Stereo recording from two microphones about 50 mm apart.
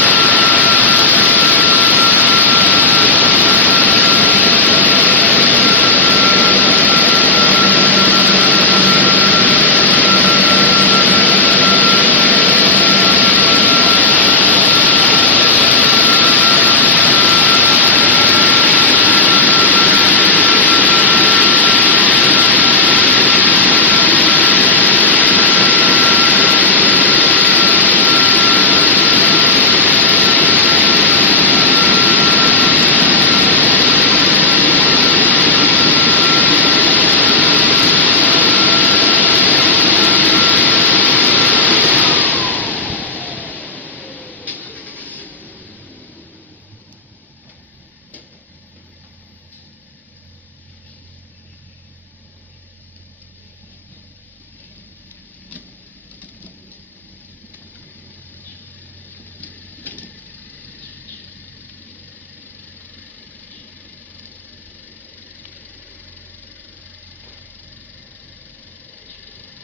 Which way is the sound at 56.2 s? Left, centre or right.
Left.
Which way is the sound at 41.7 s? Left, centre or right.
Left.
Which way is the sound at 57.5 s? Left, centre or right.
Left.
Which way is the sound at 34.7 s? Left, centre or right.
Left.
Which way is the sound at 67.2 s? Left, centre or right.
Left.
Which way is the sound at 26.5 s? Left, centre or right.
Left.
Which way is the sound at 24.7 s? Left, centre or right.
Left.